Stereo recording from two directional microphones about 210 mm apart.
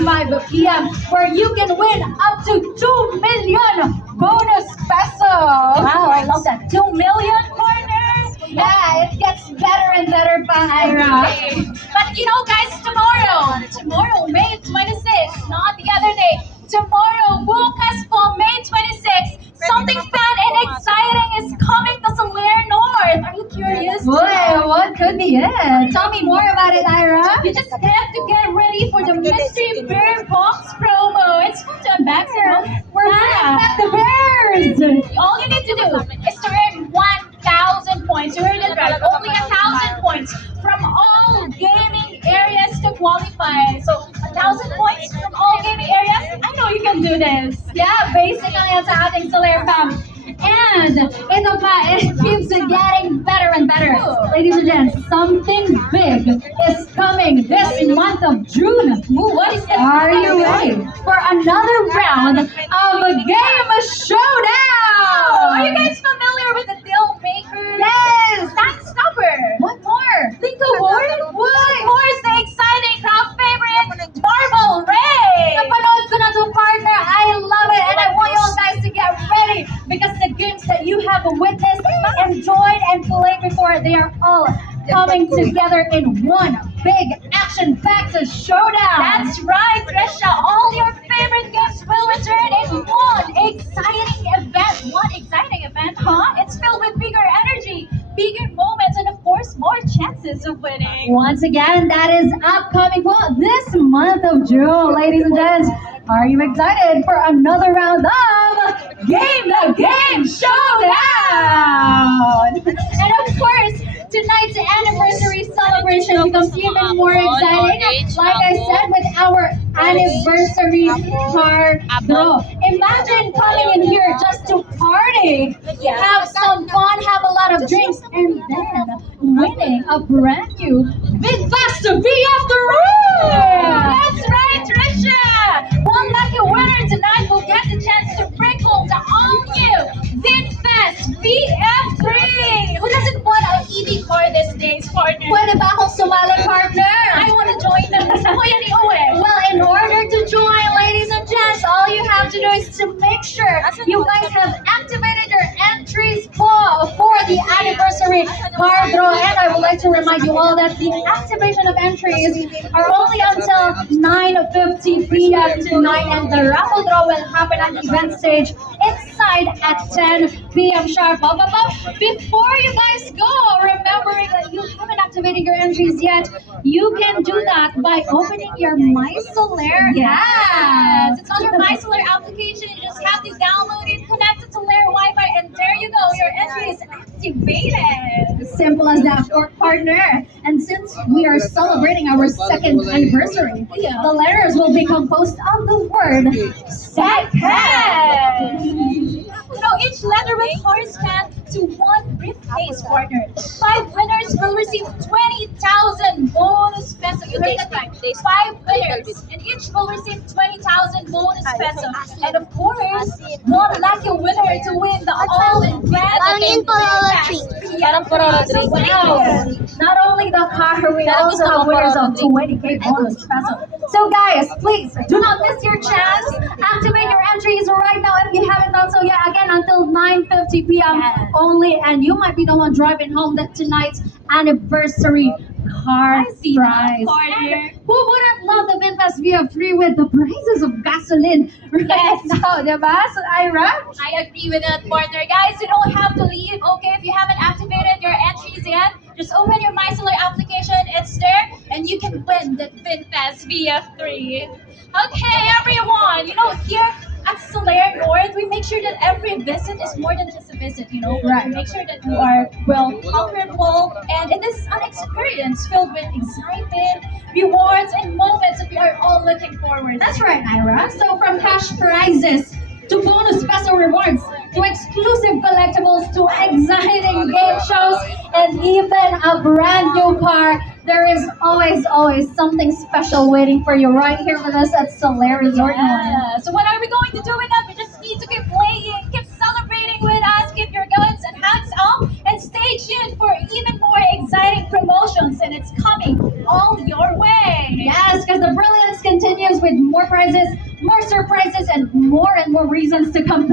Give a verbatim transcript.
five p m where you can win up to two million bonus pesos. Wow, I love that. two million, partner? Yeah, it gets better and better pa, Ira. But you know, guys, tomorrow, tomorrow, May twenty-sixth, not the other day, tomorrow, bukas po, May twenty-sixth, something fun and exciting is coming to Soler North. Are you curious? Boy, what could be it? Tell me more about it, Ira. You just have to get ready for the Mystery Bear Box promo. It's fun to unbox, you know? We're yeah. at the Bears. All you need to do is to earn one thousand points. You heard it right. Only a thousand points from all gaming areas to qualify. So, a thousand points from all gaming areas? I know you can do this. Yeah, basically yan sa ating Soler Fam. And ito pa, it keeps getting better and better. Ladies and gents, something big is coming this month of June. Ooh, what is it? Are you ready for another round of a game showdown? Are you guys familiar with the deal maker? Yes! Time stopper. What more? Think award? What? More is the exciting crowd favorite, Marble Race. Napanood ko na to, partner. I love it. And I want you all guys to get ready because the games that you have witnessed, enjoyed, and played before, they are all coming together in one big action-packed showdown. That's right, Trisha. All your favorite games will return in one exciting event. One exciting event, huh? It's filled with bigger energy, bigger moments, and of course, more chances of winning. Once again, that is upcoming well, this month of June, ladies and gents. Are you excited for another round of Game the Game Showdown? And of course, tonight's anniversary celebration becomes even more exciting. Like I said, with our anniversary car draw. Imagine coming in here just to party, have some fun, have a lot of drinks, and then winning a brand new VinFast V F three! That's right, Trisha! One lucky winner tonight will get the chance to bring home the all-new VinFast V F three! Who doesn't want an E V car these days, partner? Pwede ba akong sumali, partner? I want to join them. Well, in order to join, ladies and gents, all you have to do is to make sure you guys have activated your entries for, for the anniversary car draw. And I would like to remind you all that the activation of entries are only until nine fifty p m tonight, and the raffle draw will happen at the event stage inside at ten p m sharp. But before you guys go, remembering that you haven't activated your entries yet, you can do that by opening your MySolaire yes. app. It's on your MySolaire application. You just have to download it, connect it to Lair Wi-Fi, and there you go. Your entry is activated. Simple as that, for partner. And since we are celebrating our second anniversary, yeah. the letters will be composed of the word second. You know, each letter will correspond to one briefcase, partner. Five winners will receive twenty thousand bonus peso. You take time. Five winners, and each will receive twenty thousand bonus peso. And of course, one lucky winner to win the all-in-brand Wow. Not only the car, we also have winners of twenty K bonus peso. So guys, please do not miss your chance. Activate your entries right now if you haven't done so yet. Again, until nine fifty p m Yes. only, and you might be the one driving home that tonight's anniversary car prize. Who wouldn't love the VinFast V F three with the prices of gasoline right yes. now, diba? So, Ira? I agree with that, partner. Guys, you don't have to leave, okay? If you haven't activated your entries yet, just open your MySolaire application. It's there, and you can win the VinFast V F three. Okay, everyone, you know, here at Solaire North, we make sure that every visit is more than just a visit, you know? Right. We make sure that you are well comfortable, and it is an experience filled with excitement, rewards, and moments that we are all looking forward to. That's right, Ira. So from cash prizes to bonus special rewards, to exclusive collectibles, to exciting game shows, and even a brand new car, there is always, always something special waiting for you right here with us at Solaire Resort. Yeah. So what are we going to do with that? We just need to keep playing, keep celebrating with us, keep your guns and hands up, and stay tuned for even more exciting promotions, and it's coming all your way. Yes, because the brilliance continues with more prizes, more surprises, and more and more reasons to come.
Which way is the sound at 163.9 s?
5° right (ahead or behind).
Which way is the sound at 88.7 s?
10° left (ahead or behind).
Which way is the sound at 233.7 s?
5° left (ahead or behind).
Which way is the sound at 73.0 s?
Centre (ahead or behind).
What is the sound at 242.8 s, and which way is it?
A woman's voice, 5° right (ahead or behind).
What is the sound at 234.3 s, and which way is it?
A woman's voice, 20° left (ahead or behind).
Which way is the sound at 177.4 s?
25° left (ahead or behind).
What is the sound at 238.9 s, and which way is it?
A woman's voice, 50° left (ahead or behind).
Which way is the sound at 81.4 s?
30° left (ahead or behind).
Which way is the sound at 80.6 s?
10° left (ahead or behind).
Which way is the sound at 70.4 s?
5° left (ahead or behind).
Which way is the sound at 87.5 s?
35° left (ahead or behind).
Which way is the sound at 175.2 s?
50° left (ahead or behind).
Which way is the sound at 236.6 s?
30° left (ahead or behind).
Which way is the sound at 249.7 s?
15° left (ahead or behind).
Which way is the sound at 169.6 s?
20° left (ahead or behind).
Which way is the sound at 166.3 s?
5° right (ahead or behind).